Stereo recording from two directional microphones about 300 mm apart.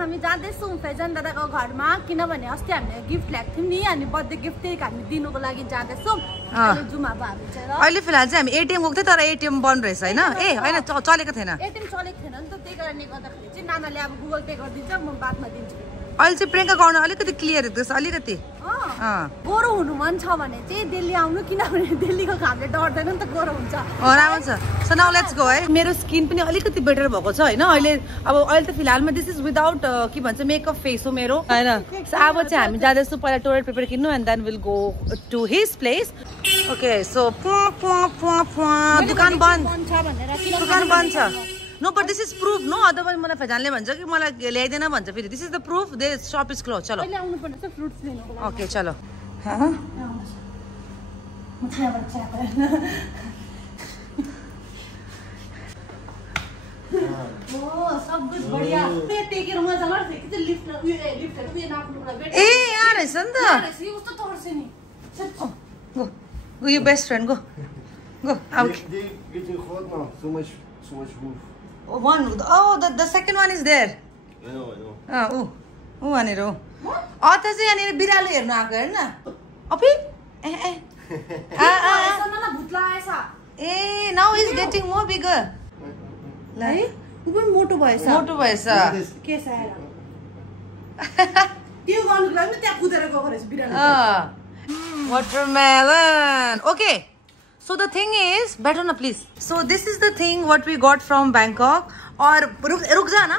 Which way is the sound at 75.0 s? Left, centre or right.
Centre.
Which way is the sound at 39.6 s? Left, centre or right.
Right.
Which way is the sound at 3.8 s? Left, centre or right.
Centre.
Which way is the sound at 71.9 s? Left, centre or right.
Centre.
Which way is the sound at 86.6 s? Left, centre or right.
Right.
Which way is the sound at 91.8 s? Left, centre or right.
Right.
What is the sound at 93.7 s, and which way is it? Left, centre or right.
A woman's voice, centre.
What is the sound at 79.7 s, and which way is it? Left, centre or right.
A woman's voice, centre.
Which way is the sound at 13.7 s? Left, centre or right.
Centre.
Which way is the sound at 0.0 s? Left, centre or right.
Centre.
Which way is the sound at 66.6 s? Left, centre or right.
Centre.